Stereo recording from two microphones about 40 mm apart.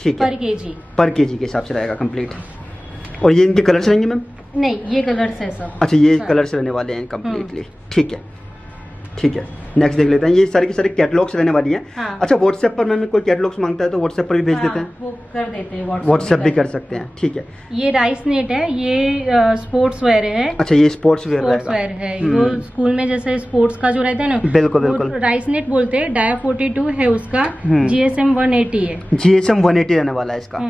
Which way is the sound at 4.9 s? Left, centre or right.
Left.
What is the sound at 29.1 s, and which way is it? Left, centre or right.
Speech, centre.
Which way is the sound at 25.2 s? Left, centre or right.
Right.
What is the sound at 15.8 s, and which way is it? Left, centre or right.
A man's voice, left.